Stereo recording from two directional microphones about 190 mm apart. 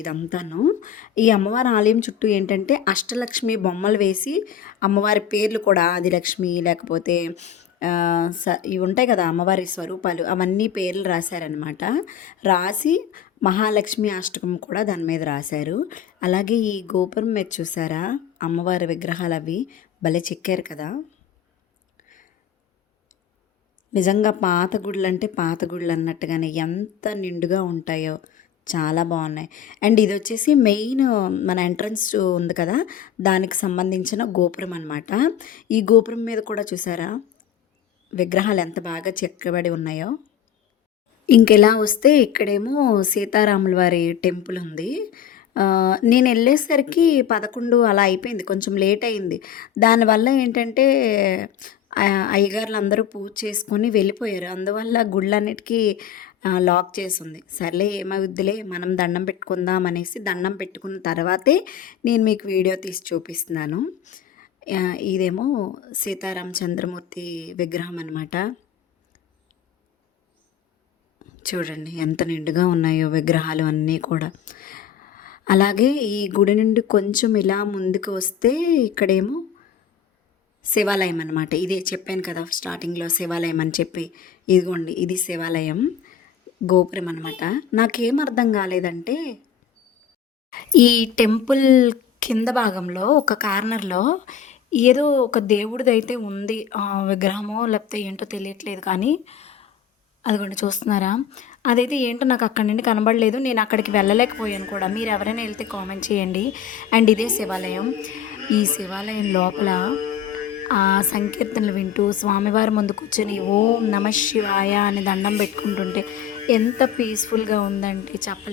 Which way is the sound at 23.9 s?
40° left (ahead or behind).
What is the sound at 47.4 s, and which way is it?
Speech, 45° left (ahead or behind).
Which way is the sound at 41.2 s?
50° left (ahead or behind).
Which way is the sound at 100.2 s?
40° left (ahead or behind).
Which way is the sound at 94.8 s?
40° left (ahead or behind).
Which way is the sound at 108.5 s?
45° left (ahead or behind).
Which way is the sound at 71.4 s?
45° left (ahead or behind).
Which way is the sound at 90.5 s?
45° left (ahead or behind).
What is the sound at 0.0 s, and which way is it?
Speech, 45° left (ahead or behind).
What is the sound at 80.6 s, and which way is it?
Speech, 45° left (ahead or behind).